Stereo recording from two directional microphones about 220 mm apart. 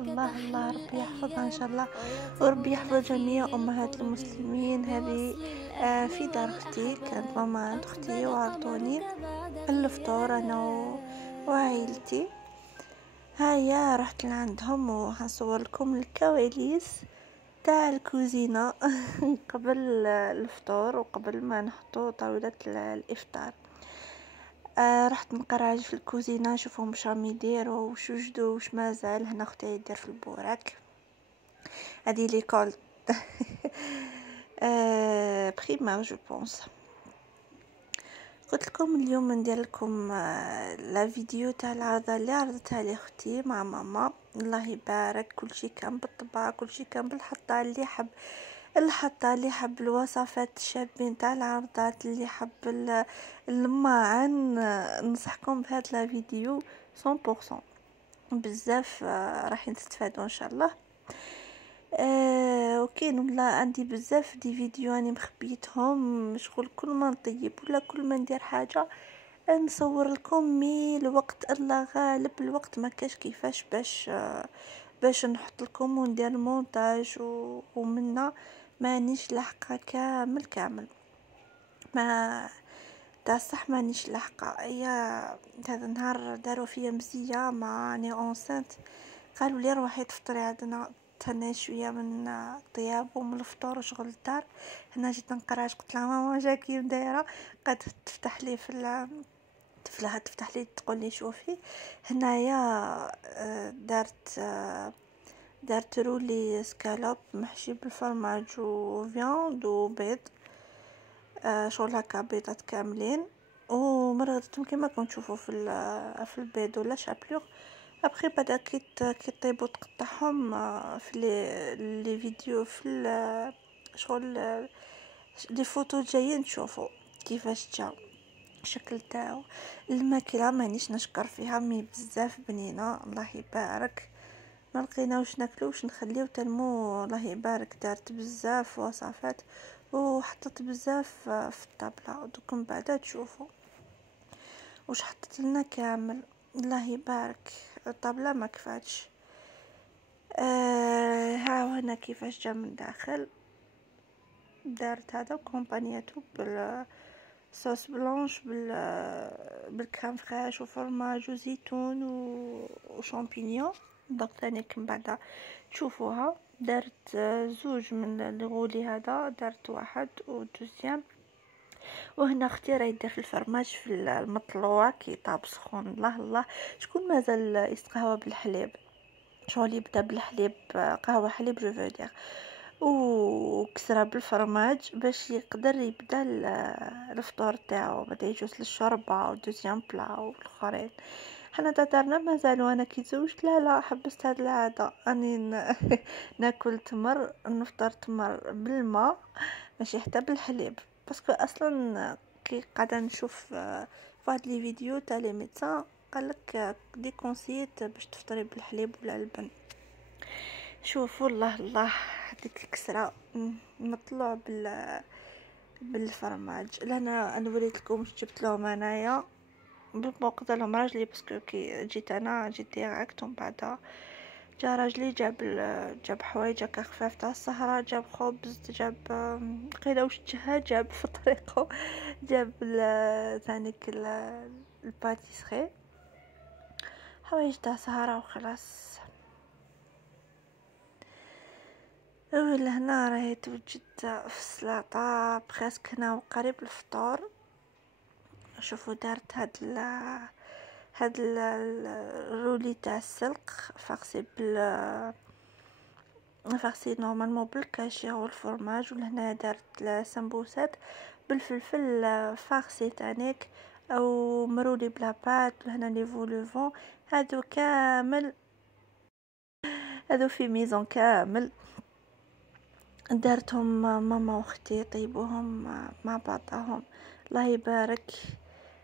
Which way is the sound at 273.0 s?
20° right (ahead or behind).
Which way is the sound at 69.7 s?
15° right (ahead or behind).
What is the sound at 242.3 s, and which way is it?
Speech, 15° right (ahead or behind).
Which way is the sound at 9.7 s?
15° right (ahead or behind).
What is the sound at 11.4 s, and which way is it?
Speech, 15° right (ahead or behind).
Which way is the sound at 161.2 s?
10° right (ahead or behind).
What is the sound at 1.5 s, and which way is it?
Speech, 15° right (ahead or behind).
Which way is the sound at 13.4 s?
15° right (ahead or behind).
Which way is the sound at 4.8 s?
Centre (ahead or behind).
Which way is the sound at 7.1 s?
15° right (ahead or behind).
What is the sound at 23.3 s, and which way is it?
Speech, 20° right (ahead or behind).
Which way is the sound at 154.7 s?
10° right (ahead or behind).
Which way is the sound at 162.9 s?
20° right (ahead or behind).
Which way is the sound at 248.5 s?
15° right (ahead or behind).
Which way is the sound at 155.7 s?
15° left (ahead or behind).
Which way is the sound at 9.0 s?
Centre (ahead or behind).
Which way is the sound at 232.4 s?
15° right (ahead or behind).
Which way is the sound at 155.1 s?
5° left (ahead or behind).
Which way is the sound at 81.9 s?
15° right (ahead or behind).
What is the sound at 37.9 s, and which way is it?
Speech, 20° right (ahead or behind).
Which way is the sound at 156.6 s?
5° left (ahead or behind).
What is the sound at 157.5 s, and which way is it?
Speech, 10° right (ahead or behind).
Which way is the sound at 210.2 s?
20° right (ahead or behind).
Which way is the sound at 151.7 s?
5° right (ahead or behind).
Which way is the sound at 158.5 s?
15° left (ahead or behind).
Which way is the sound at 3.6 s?
20° right (ahead or behind).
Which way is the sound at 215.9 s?
15° right (ahead or behind).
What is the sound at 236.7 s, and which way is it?
Speech, 20° right (ahead or behind).